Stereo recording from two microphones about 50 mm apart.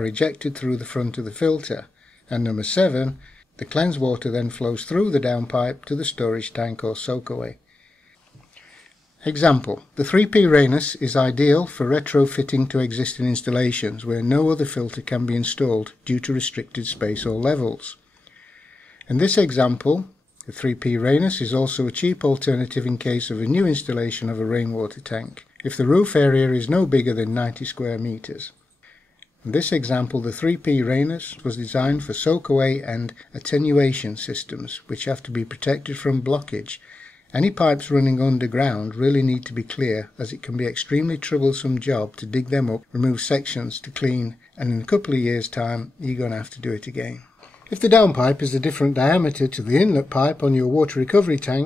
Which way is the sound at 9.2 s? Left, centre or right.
Left.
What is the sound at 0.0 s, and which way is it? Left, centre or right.
Speech, left.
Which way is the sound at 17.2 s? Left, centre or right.
Left.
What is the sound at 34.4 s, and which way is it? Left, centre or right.
Speech, left.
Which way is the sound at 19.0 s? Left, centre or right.
Left.